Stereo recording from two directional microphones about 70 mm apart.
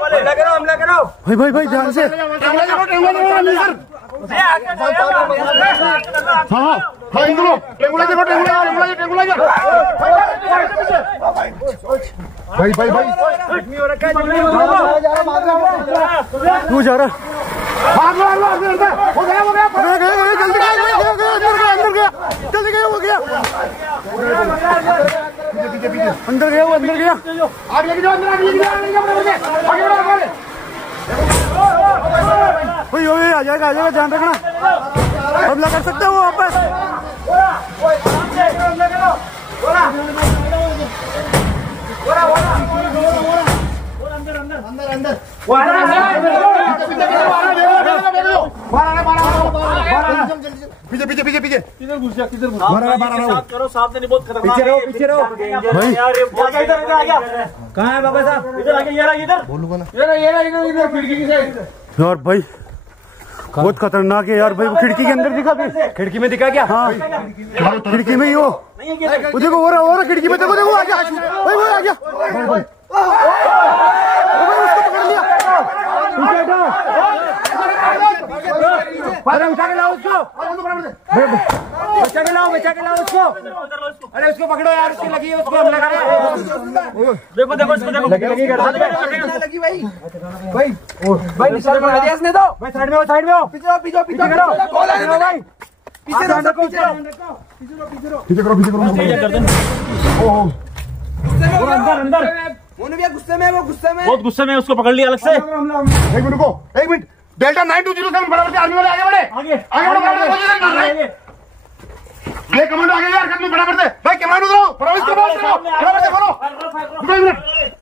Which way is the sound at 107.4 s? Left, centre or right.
Centre.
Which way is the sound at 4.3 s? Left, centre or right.
Left.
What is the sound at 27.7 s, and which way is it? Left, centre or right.
Speech, centre.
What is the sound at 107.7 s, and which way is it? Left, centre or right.
Speech, centre.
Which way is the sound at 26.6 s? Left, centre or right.
Left.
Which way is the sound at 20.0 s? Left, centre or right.
Left.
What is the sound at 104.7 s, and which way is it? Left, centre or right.
A man's voice, centre.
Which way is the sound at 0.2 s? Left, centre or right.
Centre.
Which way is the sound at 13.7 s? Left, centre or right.
Right.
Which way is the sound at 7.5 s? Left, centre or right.
Centre.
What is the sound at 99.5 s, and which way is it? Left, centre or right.
A man's voice, centre.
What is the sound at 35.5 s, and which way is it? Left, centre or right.
Speech, left.